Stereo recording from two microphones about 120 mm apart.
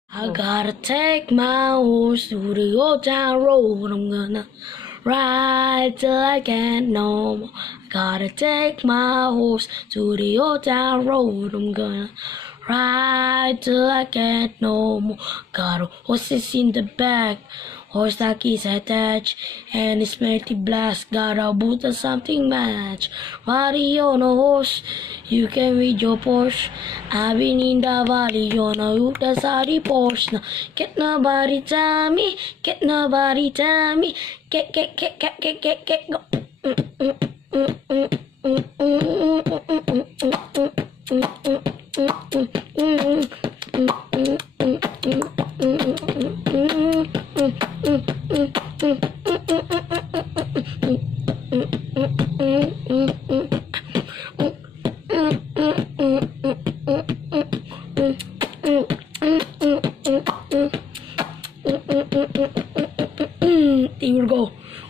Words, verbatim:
I gotta take my horse to the old town road. I'm gonna ride till I can't no more. I gotta take my horse to the old town road. I'm gonna ride till I can't no more. Got horses in the back, horse that is attached, and it's mighty blast. Got a boot or something match. Body on a horse, you can read your Porsche. I've been in the valley on a hoop that's how the Porsche. Now, get nobody tell me, get nobody tell me, get get get get get get get go. Here we go.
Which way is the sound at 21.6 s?
35° right (ahead or behind).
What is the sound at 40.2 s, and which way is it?
Beatboxing, 35° right (ahead or behind).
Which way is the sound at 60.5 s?
55° right (ahead or behind).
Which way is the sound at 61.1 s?
40° right (ahead or behind).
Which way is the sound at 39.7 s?
45° right (ahead or behind).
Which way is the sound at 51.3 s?
40° right (ahead or behind).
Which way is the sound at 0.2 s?
35° right (ahead or behind).